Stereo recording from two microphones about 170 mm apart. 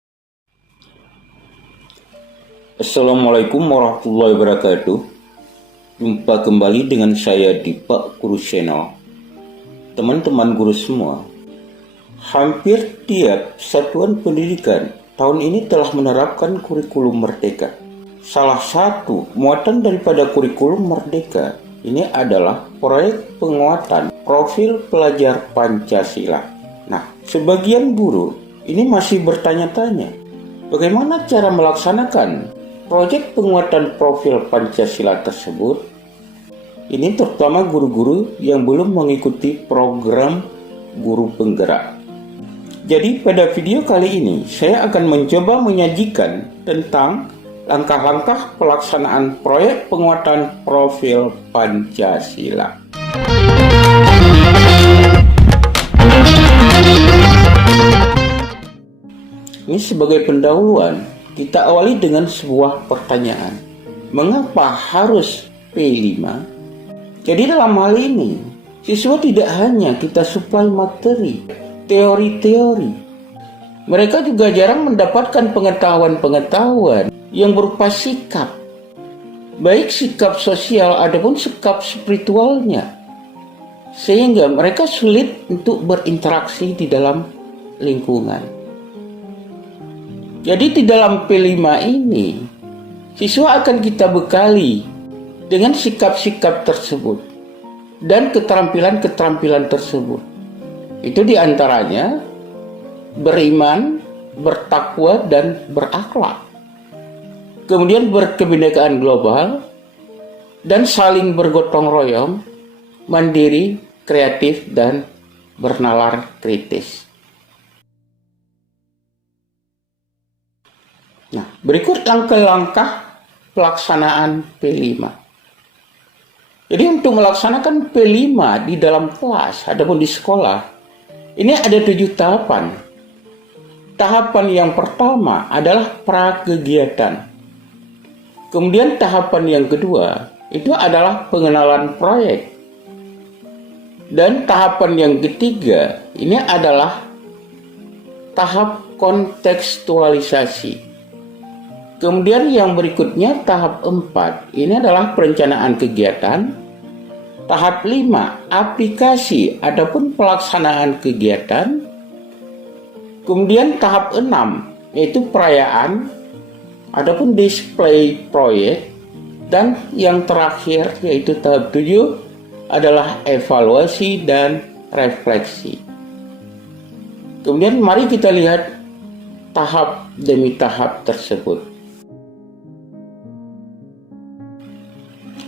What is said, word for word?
Assalamualaikum warahmatullahi wabarakatuh. Jumpa kembali dengan saya di Pak Guru Channel. Teman-teman guru semua, hampir tiap satuan pendidikan tahun ini telah menerapkan kurikulum merdeka. Salah satu muatan daripada kurikulum merdeka ini adalah proyek penguatan profil pelajar Pancasila. Nah, sebagian guru ini masih bertanya-tanya, bagaimana cara melaksanakan proyek penguatan profil Pancasila tersebut? Ini terutama guru-guru yang belum mengikuti program guru penggerak. Jadi pada video kali ini saya akan mencoba menyajikan tentang langkah-langkah pelaksanaan proyek penguatan profil Pancasila. Ini sebagai pendahuluan, kita awali dengan sebuah pertanyaan. Mengapa harus P lima? Jadi dalam hal ini, siswa tidak hanya kita suplai materi, teori-teori. Mereka juga jarang mendapatkan pengetahuan-pengetahuan yang berupa sikap. Baik sikap sosial ataupun sikap spiritualnya. Sehingga mereka sulit untuk berinteraksi di dalam lingkungan. Jadi di dalam P lima ini, siswa akan kita bekali dengan sikap-sikap tersebut dan keterampilan-keterampilan tersebut. Itu diantaranya beriman, bertakwa, dan berakhlak. Kemudian berkebinekaan global dan saling bergotong royong, mandiri, kreatif, dan bernalar kritis. Nah, berikut langkah-langkah pelaksanaan P lima. Jadi untuk melaksanakan P lima di dalam kelas ataupun di sekolah, ini ada tujuh tahapan. Tahapan yang pertama adalah prakegiatan. Kemudian tahapan yang kedua itu adalah pengenalan proyek. Dan tahapan yang ketiga ini adalah tahap kontekstualisasi. Kemudian yang berikutnya tahap empat, ini adalah perencanaan kegiatan. Tahap lima, aplikasi ataupun pelaksanaan kegiatan. Kemudian tahap enam, yaitu perayaan ataupun display proyek. Dan yang terakhir, yaitu tahap tujuh, adalah evaluasi dan refleksi. Kemudian mari kita lihat tahap demi tahap tersebut.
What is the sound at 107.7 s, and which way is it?
Speech, 35° left (ahead or behind).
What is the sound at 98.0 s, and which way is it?
Speech, 35° left (ahead or behind).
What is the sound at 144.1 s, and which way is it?
Speech, 35° left (ahead or behind).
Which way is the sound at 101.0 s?
35° left (ahead or behind).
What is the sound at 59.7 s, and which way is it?
Speech, 40° left (ahead or behind).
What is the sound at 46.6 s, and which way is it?
Speech, 40° left (ahead or behind).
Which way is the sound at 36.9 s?
40° left (ahead or behind).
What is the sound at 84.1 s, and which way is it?
Speech, 35° left (ahead or behind).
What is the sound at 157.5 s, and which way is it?
Speech, 40° left (ahead or behind).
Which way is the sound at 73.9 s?
35° left (ahead or behind).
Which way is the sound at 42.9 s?
40° left (ahead or behind).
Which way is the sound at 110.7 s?
35° left (ahead or behind).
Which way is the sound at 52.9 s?
Centre (ahead or behind).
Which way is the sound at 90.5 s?
35° left (ahead or behind).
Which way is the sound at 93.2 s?
35° left (ahead or behind).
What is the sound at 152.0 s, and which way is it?
Speech, 40° left (ahead or behind).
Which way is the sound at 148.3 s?
35° left (ahead or behind).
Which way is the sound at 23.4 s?
35° left (ahead or behind).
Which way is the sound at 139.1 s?
40° left (ahead or behind).